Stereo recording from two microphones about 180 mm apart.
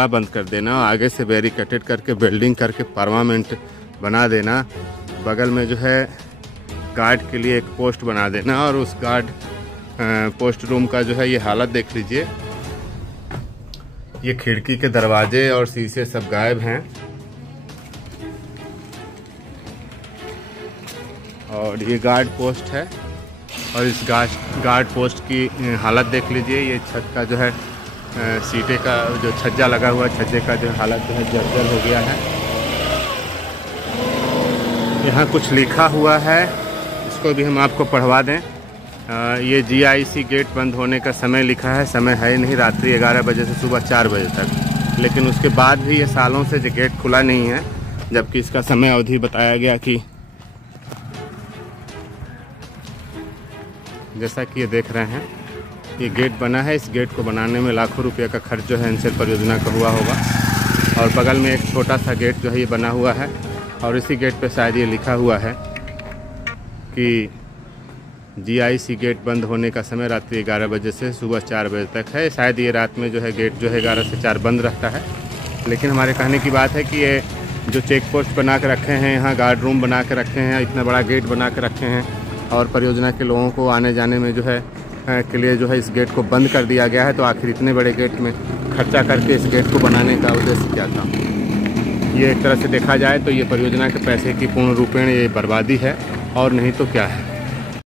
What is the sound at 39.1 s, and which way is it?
Speech, 10° left (ahead or behind).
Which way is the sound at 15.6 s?
10° right (ahead or behind).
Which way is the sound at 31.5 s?
30° left (ahead or behind).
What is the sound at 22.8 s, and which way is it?
Speech, centre (ahead or behind).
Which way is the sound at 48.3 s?
35° left (ahead or behind).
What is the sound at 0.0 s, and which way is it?
Speech, 35° left (ahead or behind).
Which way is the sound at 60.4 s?
15° right (ahead or behind).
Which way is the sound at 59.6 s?
20° left (ahead or behind).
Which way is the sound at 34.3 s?
30° left (ahead or behind).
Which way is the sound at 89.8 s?
25° left (ahead or behind).